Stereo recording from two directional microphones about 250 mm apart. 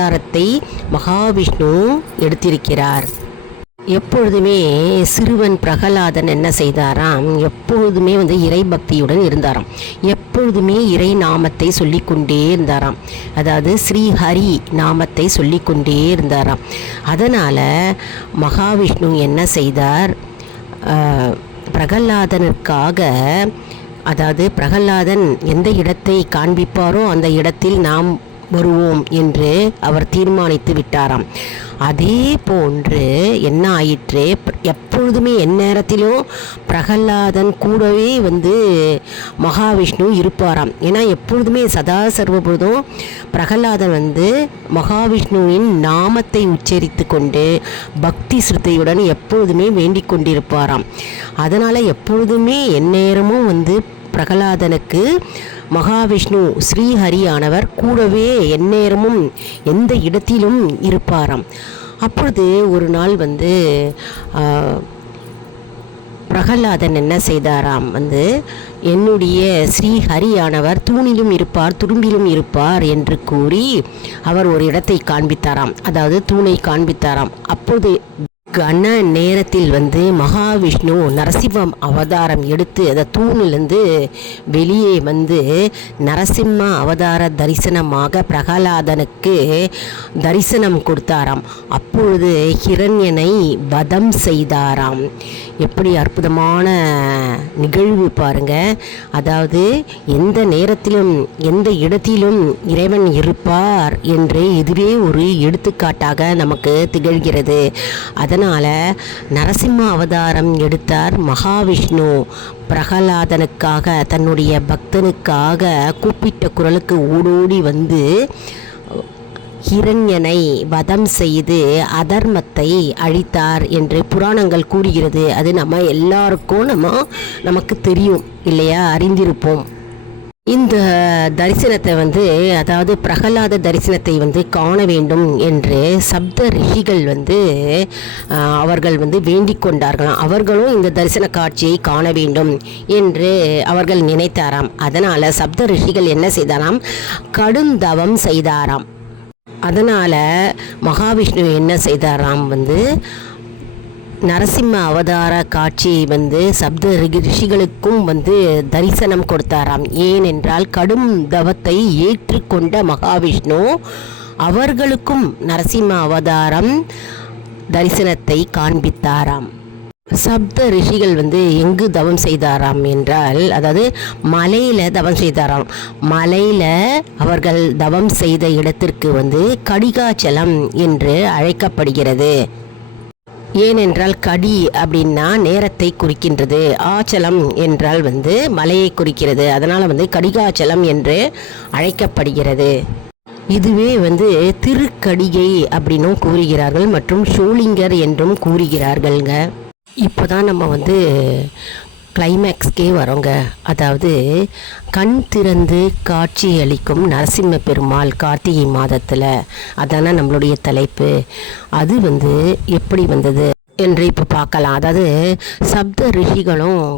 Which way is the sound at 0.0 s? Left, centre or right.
Left.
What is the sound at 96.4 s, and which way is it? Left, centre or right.
Speech, left.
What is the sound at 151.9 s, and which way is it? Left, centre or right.
Speech, left.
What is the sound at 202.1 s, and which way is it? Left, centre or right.
Speech, left.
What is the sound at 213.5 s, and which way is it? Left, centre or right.
Speech, left.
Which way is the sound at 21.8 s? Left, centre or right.
Left.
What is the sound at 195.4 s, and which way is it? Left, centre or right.
Speech, left.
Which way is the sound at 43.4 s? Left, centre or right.
Left.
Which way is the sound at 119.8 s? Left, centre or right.
Left.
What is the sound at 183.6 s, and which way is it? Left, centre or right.
Speech, left.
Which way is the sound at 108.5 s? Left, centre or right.
Left.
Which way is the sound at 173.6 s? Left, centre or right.
Left.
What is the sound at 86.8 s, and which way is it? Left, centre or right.
Speech, left.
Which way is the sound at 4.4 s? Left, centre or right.
Left.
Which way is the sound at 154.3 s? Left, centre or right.
Left.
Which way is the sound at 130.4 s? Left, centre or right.
Left.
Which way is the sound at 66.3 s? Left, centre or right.
Left.